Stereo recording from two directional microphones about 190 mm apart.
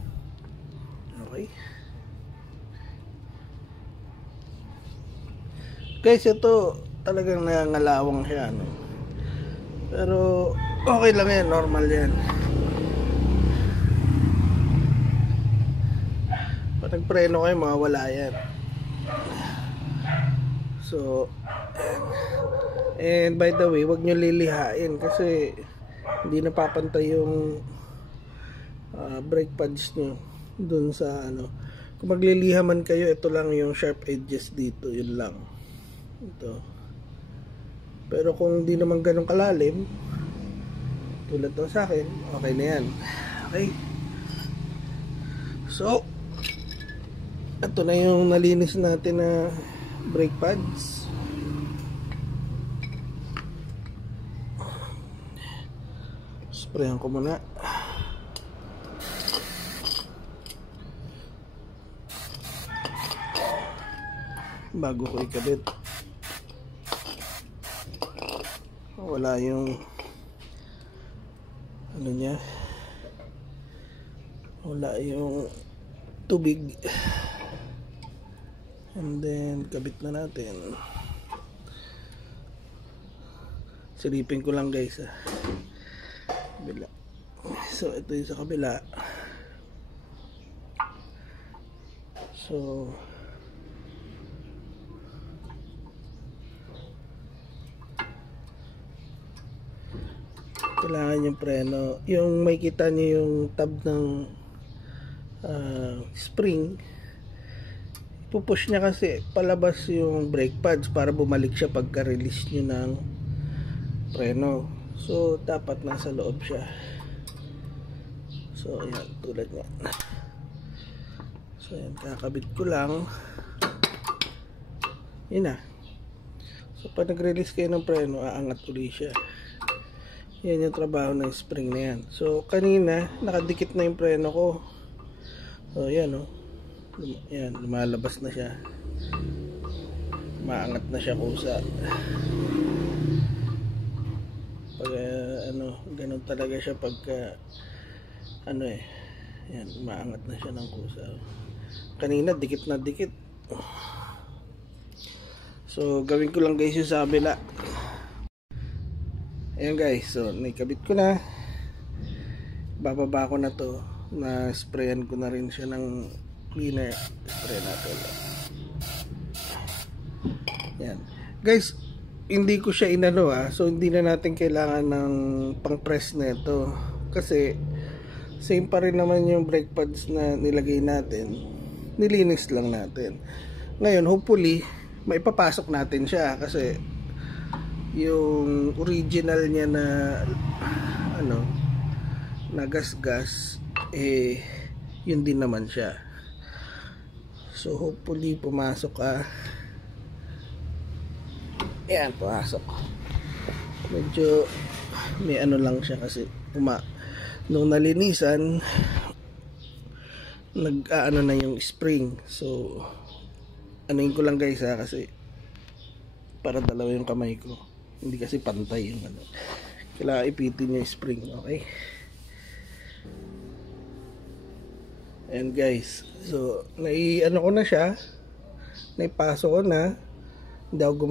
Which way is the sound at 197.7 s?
15° right (ahead or behind).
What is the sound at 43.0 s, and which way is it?
Speech, centre (ahead or behind).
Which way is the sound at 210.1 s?
35° right (ahead or behind).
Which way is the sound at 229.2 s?
15° right (ahead or behind).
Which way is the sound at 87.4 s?
15° right (ahead or behind).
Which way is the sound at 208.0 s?
25° right (ahead or behind).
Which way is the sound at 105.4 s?
5° right (ahead or behind).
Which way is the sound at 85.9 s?
Centre (ahead or behind).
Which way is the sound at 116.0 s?
5° right (ahead or behind).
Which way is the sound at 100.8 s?
15° right (ahead or behind).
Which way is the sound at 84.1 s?
5° right (ahead or behind).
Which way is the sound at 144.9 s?
5° right (ahead or behind).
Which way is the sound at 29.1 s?
15° right (ahead or behind).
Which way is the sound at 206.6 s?
20° right (ahead or behind).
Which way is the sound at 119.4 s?
10° right (ahead or behind).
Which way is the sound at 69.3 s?
Centre (ahead or behind).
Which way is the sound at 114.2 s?
5° right (ahead or behind).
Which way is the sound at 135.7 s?
10° right (ahead or behind).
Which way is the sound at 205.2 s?
20° right (ahead or behind).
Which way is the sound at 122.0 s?
10° right (ahead or behind).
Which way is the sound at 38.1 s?
20° right (ahead or behind).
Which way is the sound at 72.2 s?
30° right (ahead or behind).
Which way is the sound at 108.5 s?
5° right (ahead or behind).